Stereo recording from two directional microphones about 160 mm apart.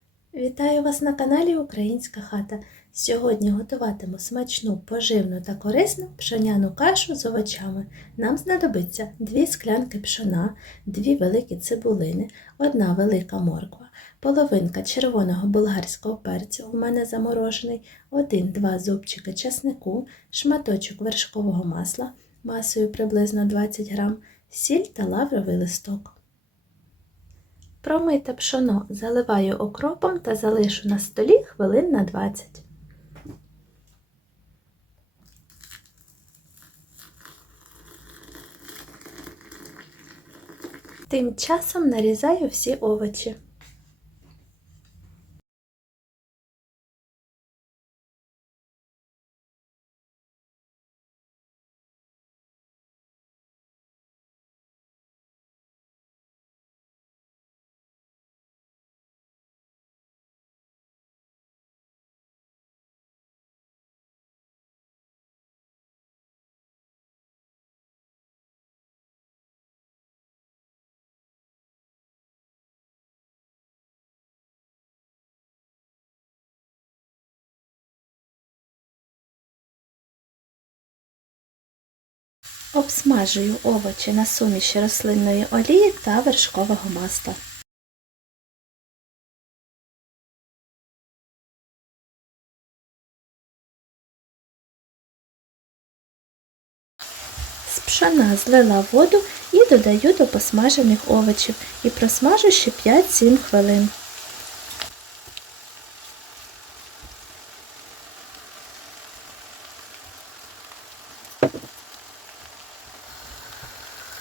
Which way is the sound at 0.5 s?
50° left (ahead or behind).